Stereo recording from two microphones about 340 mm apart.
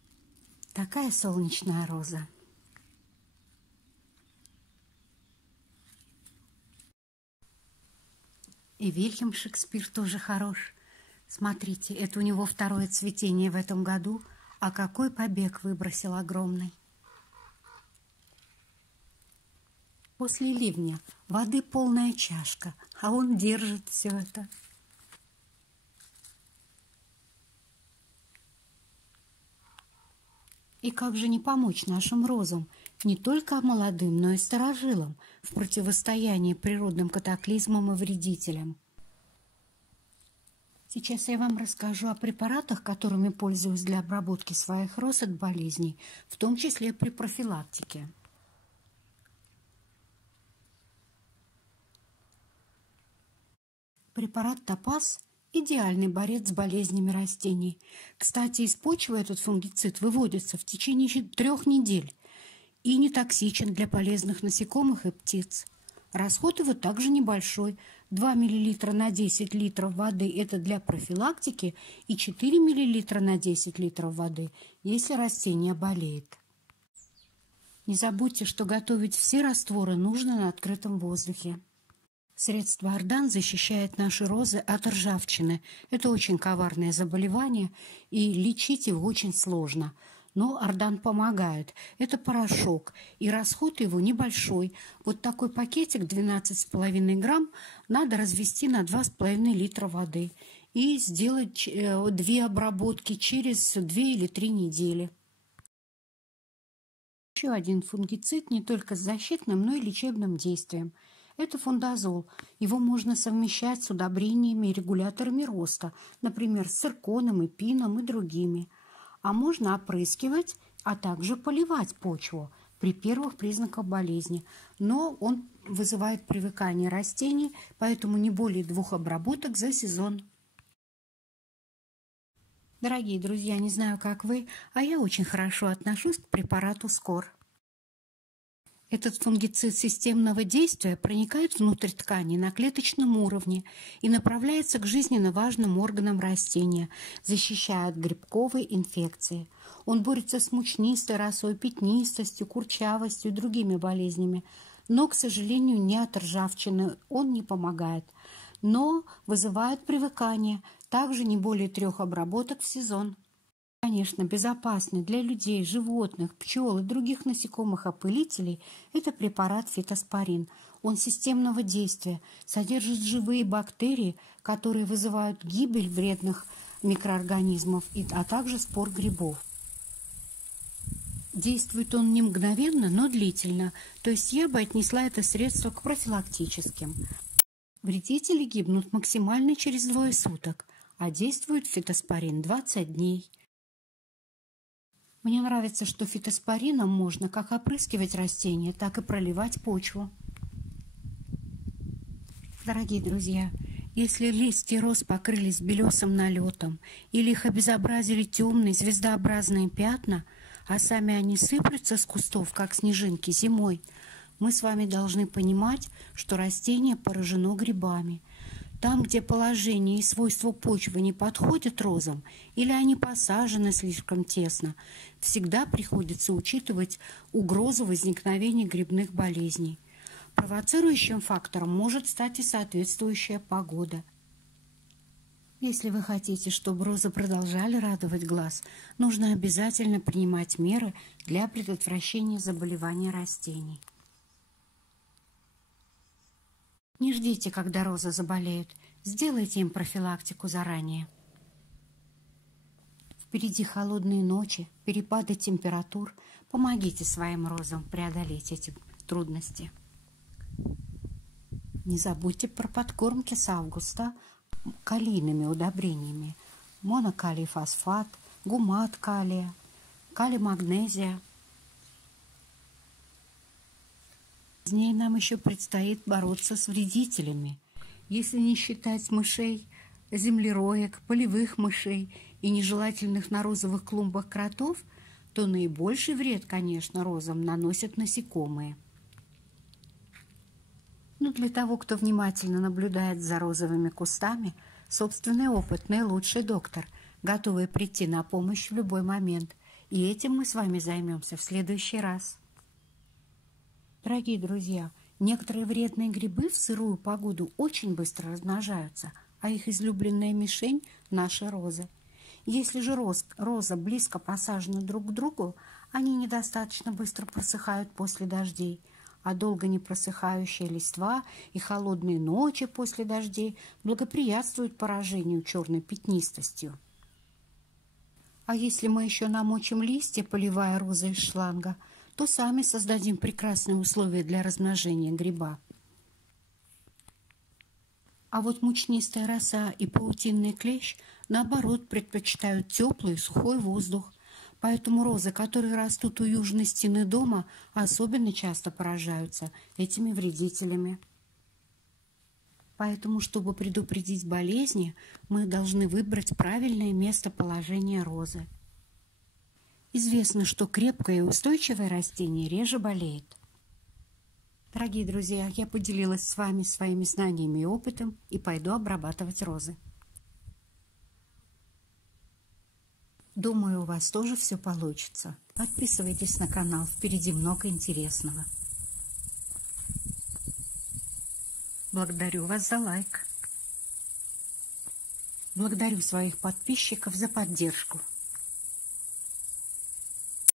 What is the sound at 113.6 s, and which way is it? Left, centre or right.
Speech, centre.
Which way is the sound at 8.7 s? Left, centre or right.
Centre.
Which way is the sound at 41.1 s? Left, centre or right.
Right.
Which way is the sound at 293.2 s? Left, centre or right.
Centre.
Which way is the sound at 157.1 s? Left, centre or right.
Right.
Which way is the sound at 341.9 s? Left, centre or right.
Centre.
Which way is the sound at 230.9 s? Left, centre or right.
Right.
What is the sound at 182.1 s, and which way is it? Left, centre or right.
Speech, right.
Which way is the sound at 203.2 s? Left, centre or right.
Right.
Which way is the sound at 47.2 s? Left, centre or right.
Centre.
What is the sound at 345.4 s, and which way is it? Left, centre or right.
Speech, right.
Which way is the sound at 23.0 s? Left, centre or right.
Centre.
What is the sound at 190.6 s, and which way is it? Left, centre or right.
Speech, centre.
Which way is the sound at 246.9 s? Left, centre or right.
Centre.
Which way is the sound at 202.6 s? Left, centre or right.
Centre.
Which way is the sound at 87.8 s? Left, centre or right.
Centre.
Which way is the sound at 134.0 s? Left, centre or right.
Centre.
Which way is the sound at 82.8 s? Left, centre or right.
Right.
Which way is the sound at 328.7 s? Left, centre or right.
Centre.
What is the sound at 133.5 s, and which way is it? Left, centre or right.
Speech, right.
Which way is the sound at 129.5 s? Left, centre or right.
Centre.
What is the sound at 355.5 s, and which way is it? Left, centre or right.
Speech, centre.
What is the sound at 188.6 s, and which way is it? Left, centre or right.
Speech, right.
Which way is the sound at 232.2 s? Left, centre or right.
Centre.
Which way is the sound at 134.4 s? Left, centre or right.
Right.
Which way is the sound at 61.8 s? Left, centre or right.
Centre.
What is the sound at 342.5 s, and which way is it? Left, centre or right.
Speech, right.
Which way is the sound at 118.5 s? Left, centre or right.
Centre.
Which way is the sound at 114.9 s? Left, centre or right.
Centre.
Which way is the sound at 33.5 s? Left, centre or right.
Right.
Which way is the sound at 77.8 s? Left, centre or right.
Right.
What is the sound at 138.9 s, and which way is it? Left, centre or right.
Speech, right.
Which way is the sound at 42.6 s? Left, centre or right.
Centre.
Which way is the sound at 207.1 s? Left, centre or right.
Right.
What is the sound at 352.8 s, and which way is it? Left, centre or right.
A woman's voice, centre.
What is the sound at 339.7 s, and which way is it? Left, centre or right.
Speech, right.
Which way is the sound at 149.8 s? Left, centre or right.
Right.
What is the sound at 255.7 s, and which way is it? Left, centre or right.
A woman's voice, centre.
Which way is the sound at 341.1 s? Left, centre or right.
Right.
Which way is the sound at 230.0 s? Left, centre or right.
Right.